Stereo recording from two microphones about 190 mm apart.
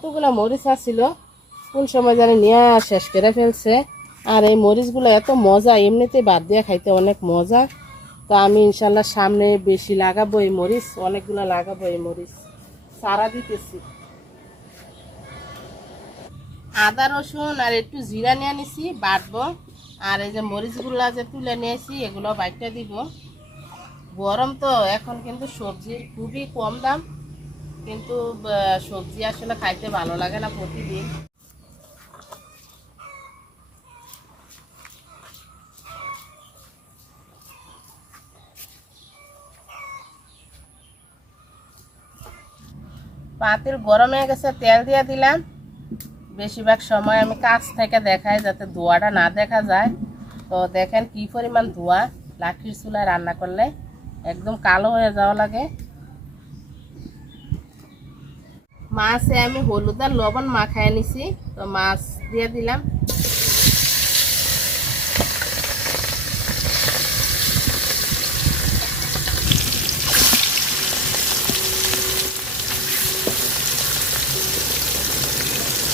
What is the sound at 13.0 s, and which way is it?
Speech, 10° left (ahead or behind).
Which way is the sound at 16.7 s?
Centre (ahead or behind).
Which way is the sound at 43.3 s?
Centre (ahead or behind).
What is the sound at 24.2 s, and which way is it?
Speech, centre (ahead or behind).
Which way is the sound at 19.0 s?
Centre (ahead or behind).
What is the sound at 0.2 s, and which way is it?
A woman's voice, 5° left (ahead or behind).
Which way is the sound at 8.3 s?
25° left (ahead or behind).